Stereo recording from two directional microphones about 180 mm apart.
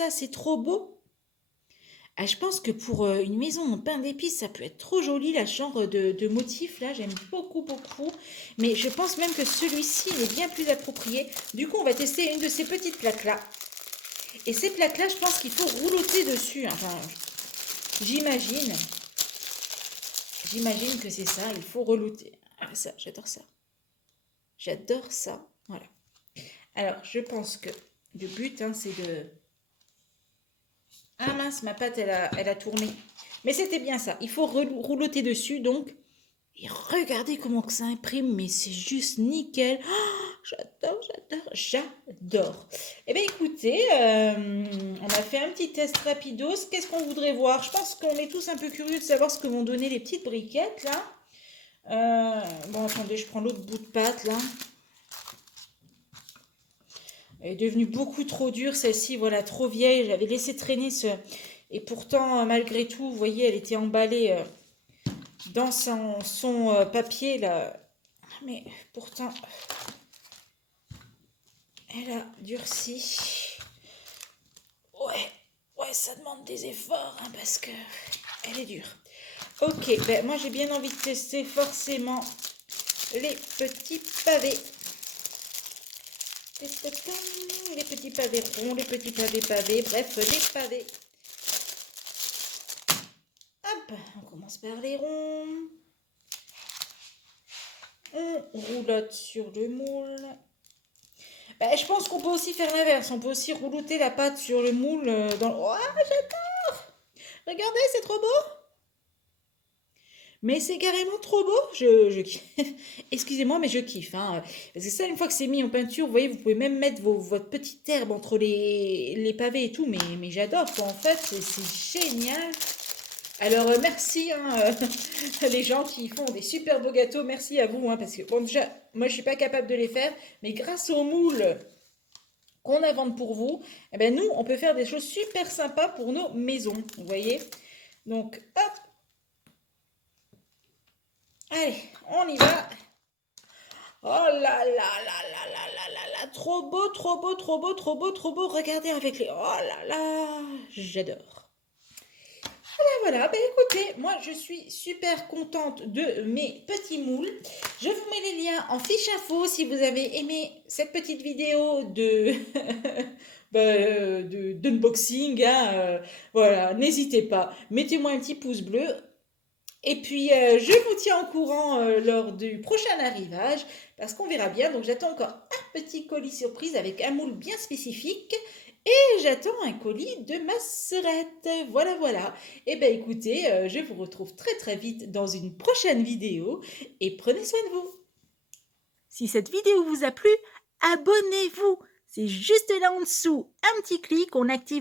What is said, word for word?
c'est trop beau. Ah, je pense que pour euh, une maison en pain d'épices, ça peut être trop joli, la genre de, de motif, là, j'aime beaucoup, beaucoup. Mais je pense même que celui-ci, il est bien plus approprié. Du coup, on va tester une de ces petites plaques-là. Et ces plaques-là, je pense qu'il faut rouloter dessus. Enfin, j'imagine. J'imagine que c'est ça, il faut relouter. Ah, ça, j'adore ça. J'adore ça. Voilà. Alors, je pense que le but, hein, c'est de... Ah mince, ma pâte, elle a, elle a tourné. Mais c'était bien ça. Il faut rouloter dessus, donc. Et regardez comment que ça imprime, mais c'est juste nickel. Oh, j'adore, j'adore, j'adore. Eh bien, écoutez, euh, on a fait un petit test rapidos. Qu'est-ce qu'on voudrait voir? Je pense qu'on est tous un peu curieux de savoir ce que vont donner les petites briquettes, là. Euh, bon, attendez, je prends l'autre bout de pâte, là. Elle est devenue beaucoup trop dure, celle-ci, voilà, trop vieille. J'avais laissé traîner ce... Et pourtant, malgré tout, vous voyez, elle était emballée euh, dans son, son euh, papier, là. Mais pourtant, elle a durci. Ouais, ouais, ça demande des efforts, hein, parce que elle est dure. Ok, ben moi, j'ai bien envie de tester forcément les petits pavés. Les petits pavés ronds, les petits pavés pavés, bref, les pavés. Hop, on commence par les ronds. On roulotte sur le moule. Ben, je pense qu'on peut aussi faire l'inverse. On peut aussi rouloter la pâte sur le moule. Dans... Oh, j'adore! Regardez, c'est trop beau! Mais c'est carrément trop beau. Je, je... Excusez-moi, mais je kiffe. Hein. Parce que ça, une fois que c'est mis en peinture, vous voyez, vous pouvez même mettre vos, votre petite herbe entre les, les pavés et tout. Mais, mais j'adore. En fait, c'est génial. Alors, euh, merci, hein, euh, les gens qui font des super beaux gâteaux. Merci à vous. Hein, parce que, bon, déjà, moi, je ne suis pas capable de les faire. Mais grâce au moule qu'on invente pour vous, eh ben, nous, on peut faire des choses super sympas pour nos maisons. Vous voyez? Donc, hop. Allez, on y va. Oh là là là là là là là là. Trop beau, trop beau, trop beau, trop beau, trop beau. Regardez avec les... Oh là là. J'adore. Voilà, voilà. Ben écoutez, moi, je suis super contente de mes petits moules. Je vous mets les liens en fiche info si vous avez aimé cette petite vidéo de... ben, de d'unboxing. Hein. Euh, voilà, n'hésitez pas. Mettez-moi un petit pouce bleu. Et puis, euh, je vous tiens au courant euh, lors du prochain arrivage, parce qu'on verra bien. Donc, j'attends encore un petit colis surprise avec un moule bien spécifique. Et j'attends un colis de ma sœurette. Voilà, voilà. Et bien, écoutez, euh, je vous retrouve très, très vite dans une prochaine vidéo. Et prenez soin de vous. Si cette vidéo vous a plu, abonnez-vous. C'est juste là en dessous. Un petit clic, on active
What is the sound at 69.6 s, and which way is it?
Crumpling, 25° left (ahead or behind).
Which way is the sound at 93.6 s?
50° left (ahead or behind).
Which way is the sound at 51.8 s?
40° left (ahead or behind).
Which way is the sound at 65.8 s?
50° left (ahead or behind).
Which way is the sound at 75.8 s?
40° left (ahead or behind).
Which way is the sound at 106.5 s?
50° left (ahead or behind).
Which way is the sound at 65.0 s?
25° left (ahead or behind).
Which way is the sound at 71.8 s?
50° left (ahead or behind).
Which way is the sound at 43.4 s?
45° left (ahead or behind).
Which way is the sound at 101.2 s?
40° left (ahead or behind).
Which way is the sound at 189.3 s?
Centre (ahead or behind).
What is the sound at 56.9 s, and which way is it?
A woman's voice, 45° left (ahead or behind).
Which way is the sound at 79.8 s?
45° left (ahead or behind).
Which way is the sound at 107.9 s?
40° left (ahead or behind).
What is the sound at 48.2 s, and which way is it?
A woman's voice, 55° left (ahead or behind).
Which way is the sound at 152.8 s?
55° left (ahead or behind).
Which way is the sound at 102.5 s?
40° left (ahead or behind).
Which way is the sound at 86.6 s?
40° left (ahead or behind).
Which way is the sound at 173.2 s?
55° left (ahead or behind).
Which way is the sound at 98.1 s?
40° left (ahead or behind).